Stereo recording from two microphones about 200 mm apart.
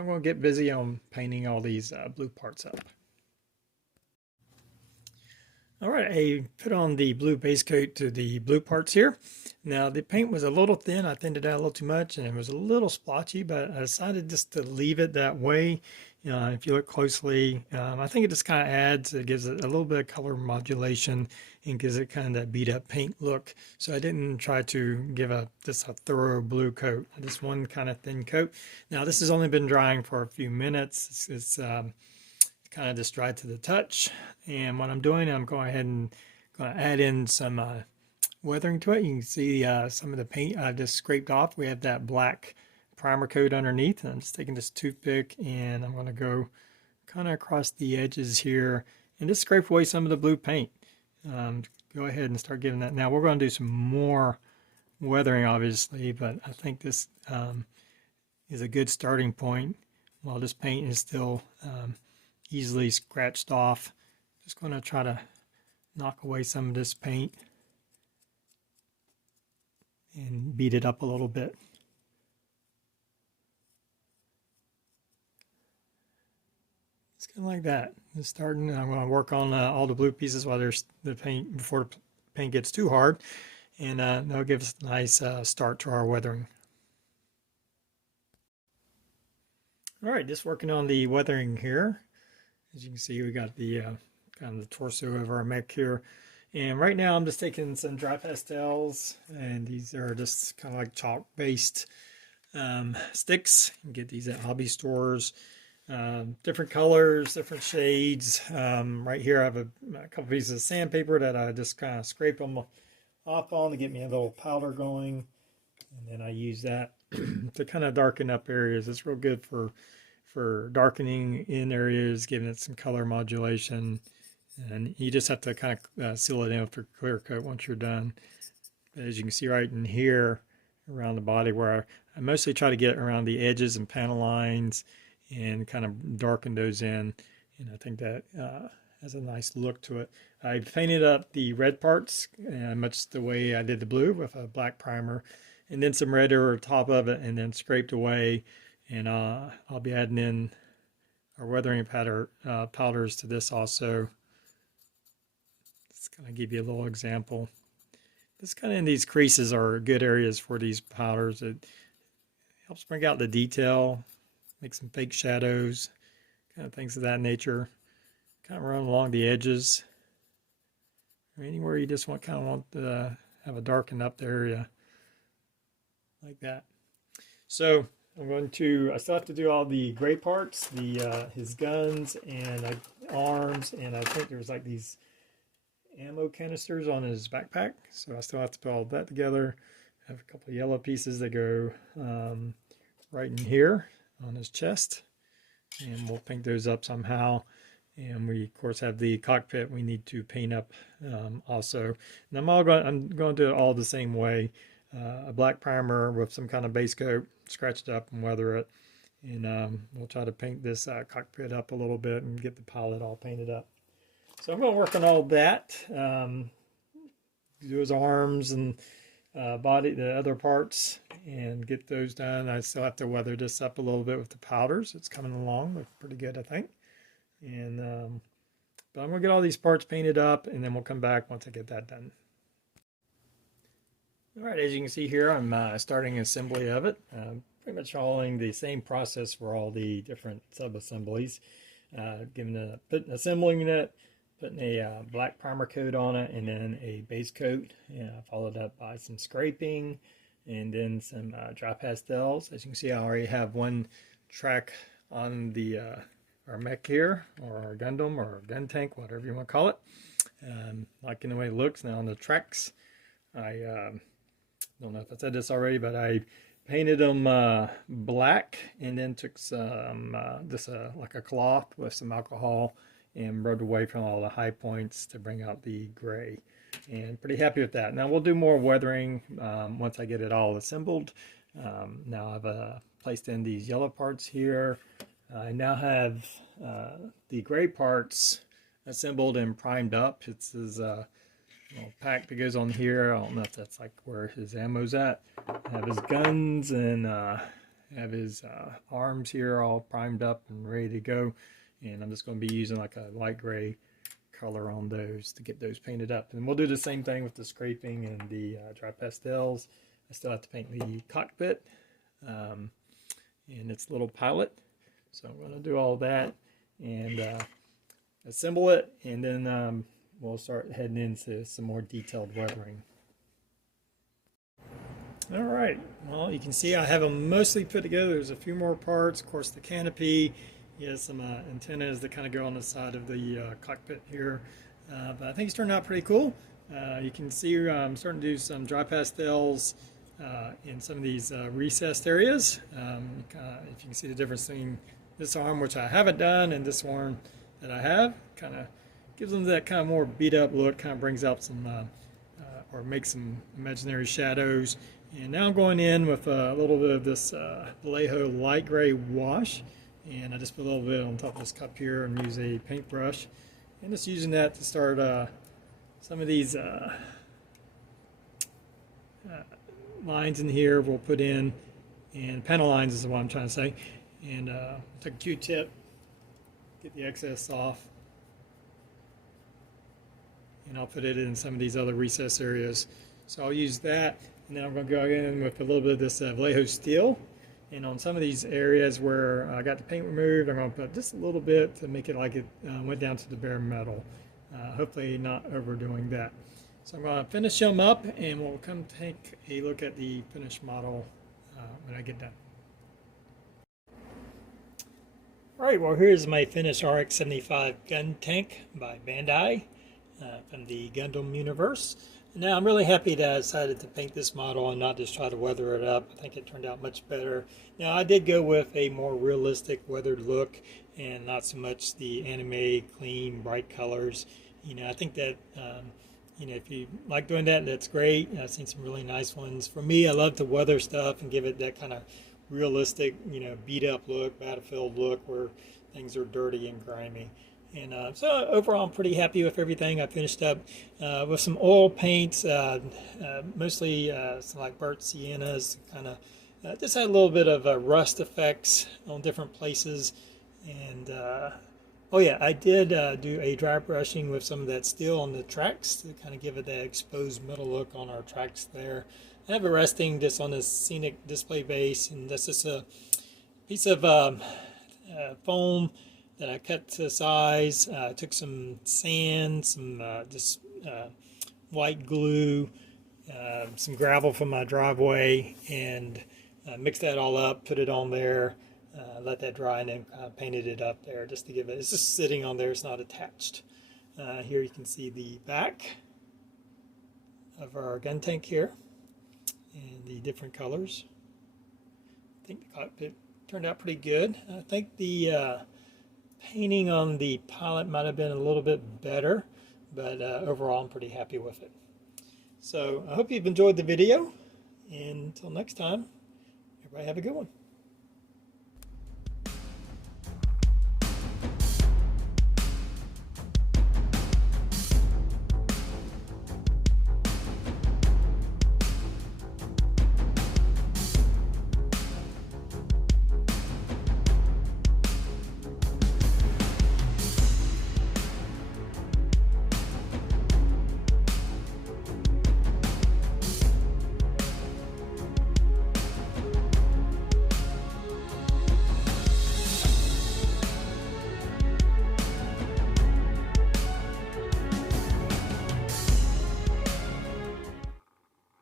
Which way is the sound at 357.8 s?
55° right (ahead or behind).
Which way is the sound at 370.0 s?
55° right (ahead or behind).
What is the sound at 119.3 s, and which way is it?
Speech, 50° right (ahead or behind).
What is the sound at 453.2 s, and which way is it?
A man's voice, 20° right (ahead or behind).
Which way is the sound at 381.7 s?
55° right (ahead or behind).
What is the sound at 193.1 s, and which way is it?
Speech, 65° right (ahead or behind).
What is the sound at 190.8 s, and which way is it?
Speech, 50° right (ahead or behind).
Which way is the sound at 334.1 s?
55° right (ahead or behind).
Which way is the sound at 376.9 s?
50° right (ahead or behind).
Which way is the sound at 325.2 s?
55° right (ahead or behind).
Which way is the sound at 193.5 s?
55° right (ahead or behind).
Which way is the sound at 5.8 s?
55° right (ahead or behind).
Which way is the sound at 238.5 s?
45° right (ahead or behind).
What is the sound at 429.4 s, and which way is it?
A man's voice, 25° right (ahead or behind).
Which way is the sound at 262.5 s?
50° right (ahead or behind).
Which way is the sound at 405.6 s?
30° right (ahead or behind).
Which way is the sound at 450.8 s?
20° right (ahead or behind).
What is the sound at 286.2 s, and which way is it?
Speech, 40° right (ahead or behind).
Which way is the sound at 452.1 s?
20° right (ahead or behind).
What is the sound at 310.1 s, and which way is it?
Speech, 50° right (ahead or behind).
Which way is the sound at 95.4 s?
55° right (ahead or behind).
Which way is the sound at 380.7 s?
55° right (ahead or behind).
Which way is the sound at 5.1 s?
55° right (ahead or behind).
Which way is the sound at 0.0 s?
55° right (ahead or behind).